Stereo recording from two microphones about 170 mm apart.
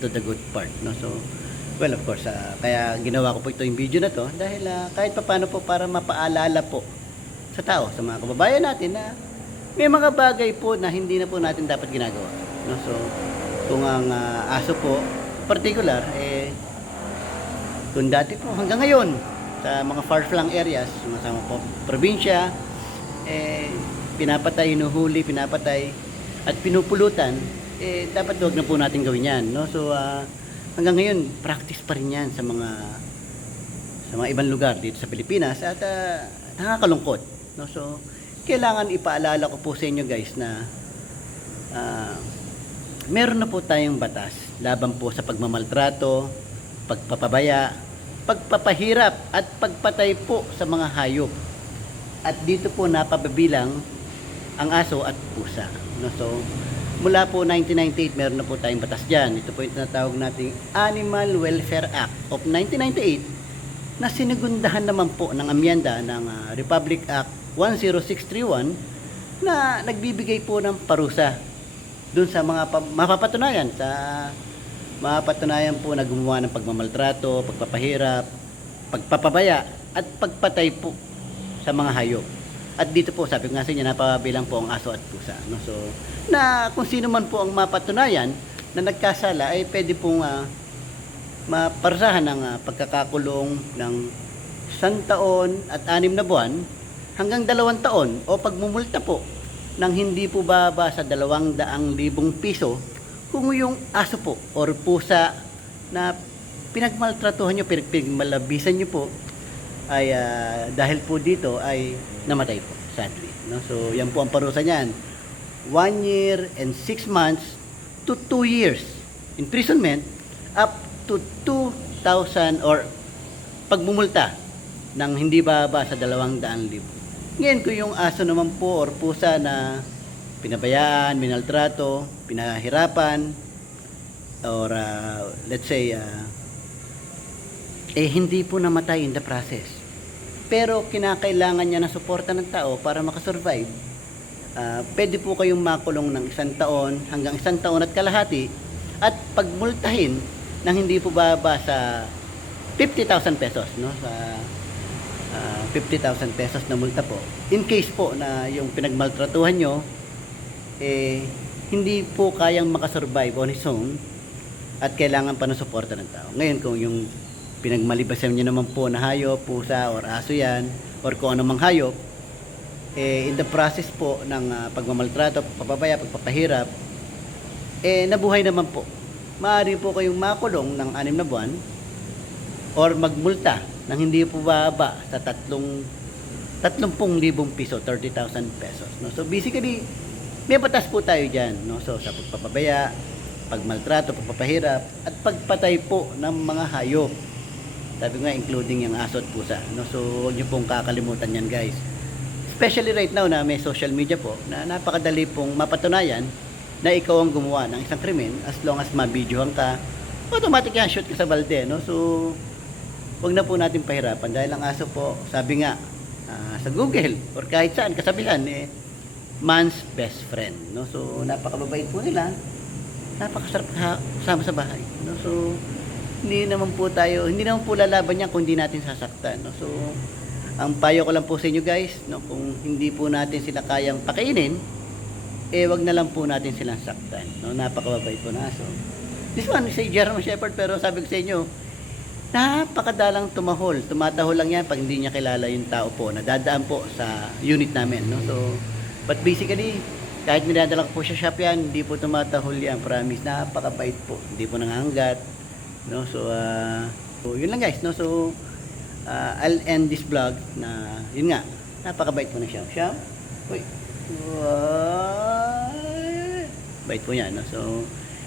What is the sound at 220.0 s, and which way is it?
Speech, centre (ahead or behind).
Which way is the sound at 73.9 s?
20° left (ahead or behind).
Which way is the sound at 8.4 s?
Centre (ahead or behind).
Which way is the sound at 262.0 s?
5° left (ahead or behind).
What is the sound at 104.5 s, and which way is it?
Speech, 25° left (ahead or behind).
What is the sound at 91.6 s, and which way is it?
Speech, centre (ahead or behind).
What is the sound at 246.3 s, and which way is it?
Speech, centre (ahead or behind).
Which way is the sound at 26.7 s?
25° left (ahead or behind).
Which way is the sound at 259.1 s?
Centre (ahead or behind).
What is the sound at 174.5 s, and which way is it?
Speech, 25° left (ahead or behind).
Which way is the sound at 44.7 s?
30° left (ahead or behind).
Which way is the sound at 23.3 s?
Centre (ahead or behind).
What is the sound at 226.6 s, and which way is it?
Speech, 15° left (ahead or behind).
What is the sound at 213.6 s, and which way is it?
Speech, 10° left (ahead or behind).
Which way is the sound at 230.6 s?
Centre (ahead or behind).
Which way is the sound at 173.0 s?
Centre (ahead or behind).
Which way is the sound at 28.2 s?
30° left (ahead or behind).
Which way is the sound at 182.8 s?
Centre (ahead or behind).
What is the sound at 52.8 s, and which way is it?
Speech, 10° left (ahead or behind).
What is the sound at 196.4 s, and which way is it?
Speech, 30° left (ahead or behind).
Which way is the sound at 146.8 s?
20° left (ahead or behind).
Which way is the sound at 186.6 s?
Centre (ahead or behind).